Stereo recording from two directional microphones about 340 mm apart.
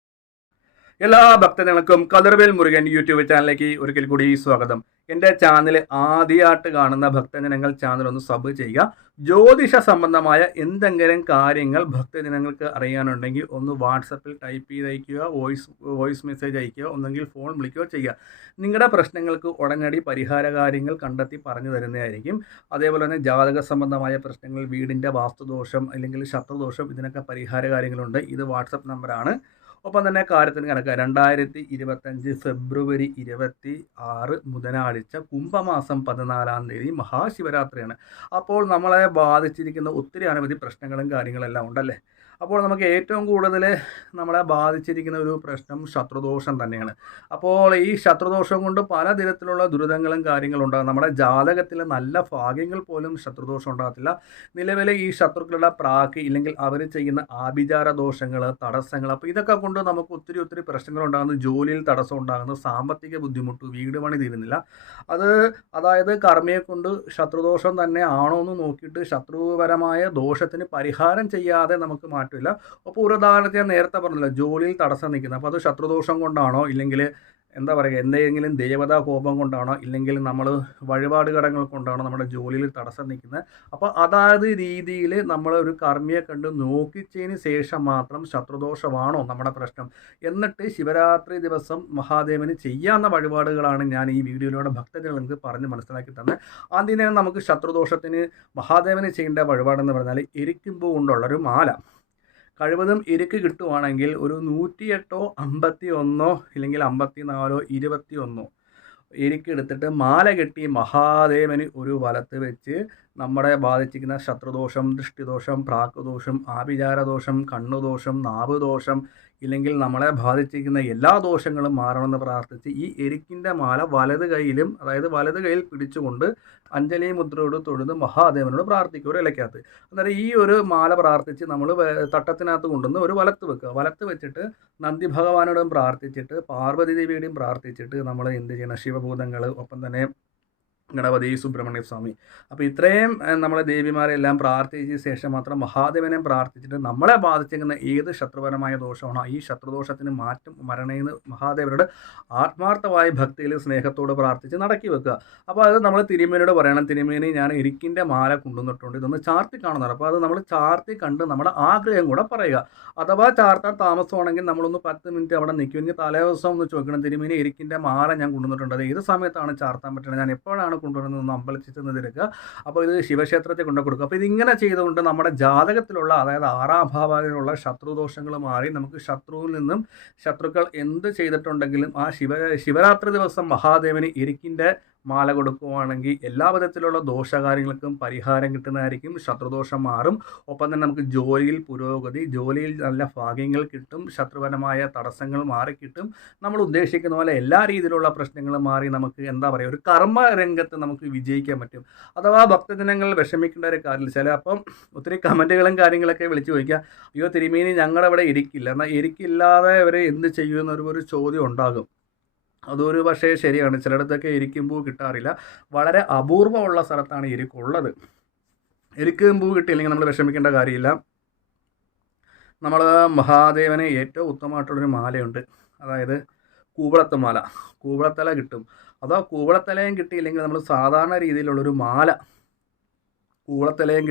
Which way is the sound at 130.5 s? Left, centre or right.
Left.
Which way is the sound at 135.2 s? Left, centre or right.
Left.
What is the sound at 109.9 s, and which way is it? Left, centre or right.
Speech, left.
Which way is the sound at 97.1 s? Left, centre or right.
Left.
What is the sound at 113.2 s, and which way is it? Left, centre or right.
Speech, left.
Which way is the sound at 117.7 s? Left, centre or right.
Left.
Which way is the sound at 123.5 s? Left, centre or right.
Left.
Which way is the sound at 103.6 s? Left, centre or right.
Left.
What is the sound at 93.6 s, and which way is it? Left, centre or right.
Speech, left.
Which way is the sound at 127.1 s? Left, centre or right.
Left.